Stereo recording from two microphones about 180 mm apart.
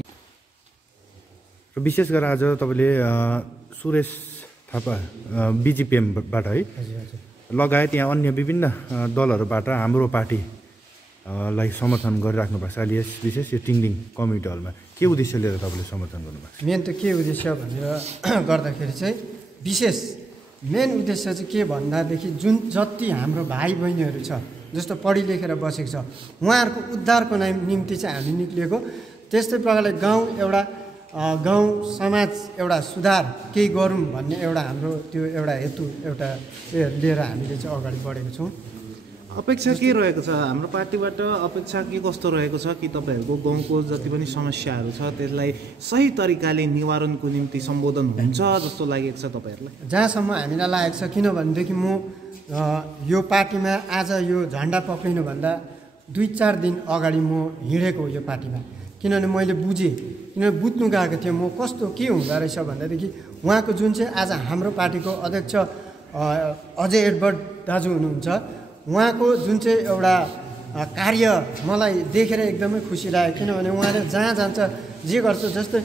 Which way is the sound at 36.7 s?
5° left (ahead or behind).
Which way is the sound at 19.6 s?
Centre (ahead or behind).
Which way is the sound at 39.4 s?
70° right (ahead or behind).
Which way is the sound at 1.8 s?
10° left (ahead or behind).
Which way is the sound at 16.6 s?
Centre (ahead or behind).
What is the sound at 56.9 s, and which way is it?
A man's voice, 5° right (ahead or behind).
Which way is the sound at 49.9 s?
5° right (ahead or behind).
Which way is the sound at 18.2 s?
Centre (ahead or behind).